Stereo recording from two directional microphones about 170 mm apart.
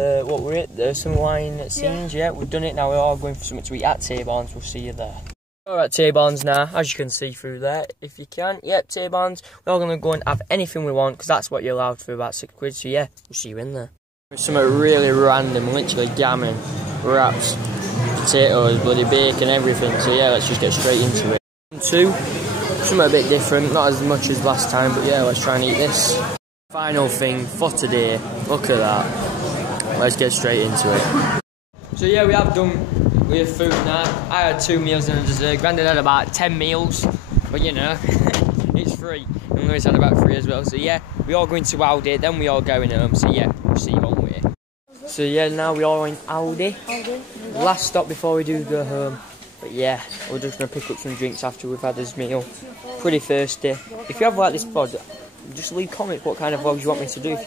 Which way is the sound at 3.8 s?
5° left (ahead or behind).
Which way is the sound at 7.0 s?
15° left (ahead or behind).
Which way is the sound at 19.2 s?
25° right (ahead or behind).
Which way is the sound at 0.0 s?
15° left (ahead or behind).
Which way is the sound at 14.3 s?
15° right (ahead or behind).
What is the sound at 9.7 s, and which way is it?
Speech, 5° right (ahead or behind).